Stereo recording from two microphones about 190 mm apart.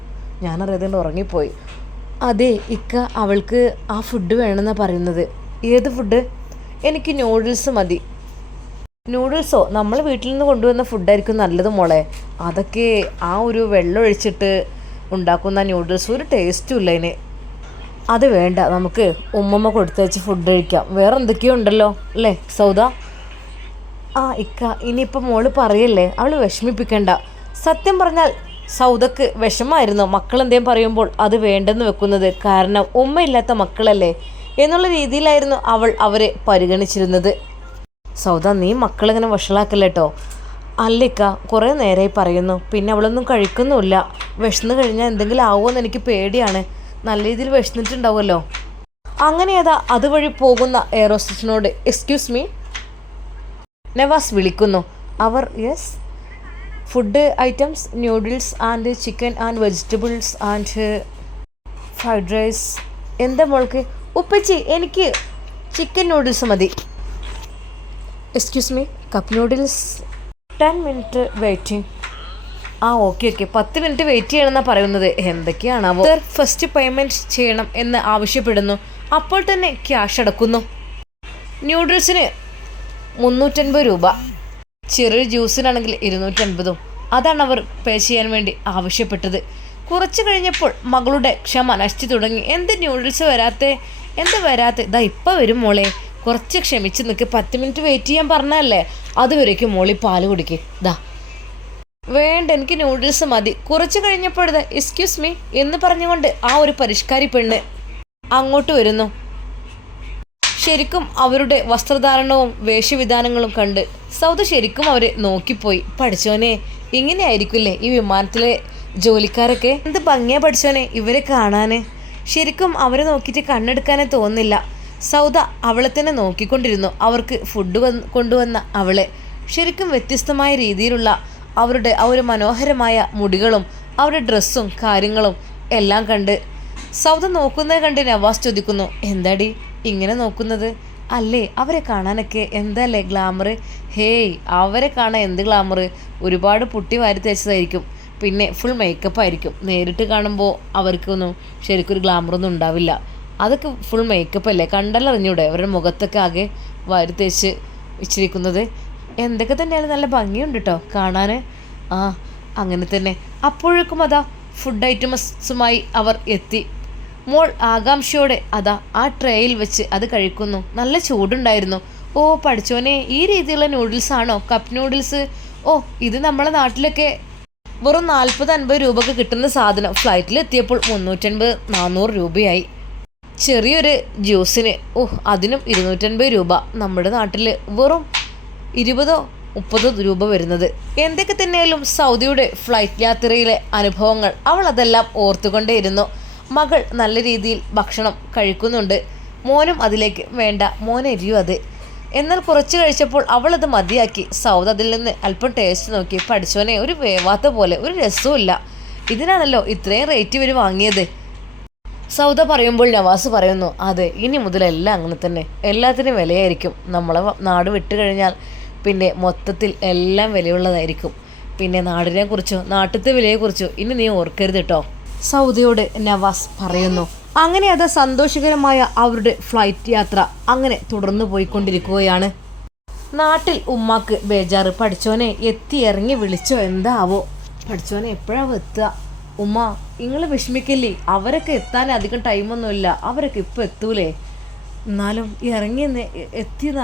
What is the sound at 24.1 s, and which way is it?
A woman's voice, 10° left (ahead or behind).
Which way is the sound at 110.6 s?
15° left (ahead or behind).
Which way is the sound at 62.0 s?
5° left (ahead or behind).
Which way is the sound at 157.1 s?
20° left (ahead or behind).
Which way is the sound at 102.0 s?
20° left (ahead or behind).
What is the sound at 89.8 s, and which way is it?
A woman's voice, 10° left (ahead or behind).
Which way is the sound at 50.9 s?
15° right (ahead or behind).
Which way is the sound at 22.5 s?
Centre (ahead or behind).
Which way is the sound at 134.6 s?
15° left (ahead or behind).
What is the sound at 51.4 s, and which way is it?
A woman's voice, centre (ahead or behind).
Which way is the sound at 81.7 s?
15° left (ahead or behind).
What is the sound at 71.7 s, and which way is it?
Speech, 5° right (ahead or behind).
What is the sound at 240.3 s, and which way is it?
A woman's voice, 10° left (ahead or behind).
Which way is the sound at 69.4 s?
10° left (ahead or behind).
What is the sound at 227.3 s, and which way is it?
A woman's voice, 5° left (ahead or behind).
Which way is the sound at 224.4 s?
10° left (ahead or behind).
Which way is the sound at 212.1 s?
15° left (ahead or behind).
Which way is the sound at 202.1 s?
15° left (ahead or behind).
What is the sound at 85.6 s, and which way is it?
A woman's voice, 10° left (ahead or behind).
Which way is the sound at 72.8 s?
10° left (ahead or behind).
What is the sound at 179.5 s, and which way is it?
Speech, 15° left (ahead or behind).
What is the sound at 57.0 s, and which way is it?
Speech, 5° right (ahead or behind).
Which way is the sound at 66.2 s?
10° right (ahead or behind).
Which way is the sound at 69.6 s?
10° right (ahead or behind).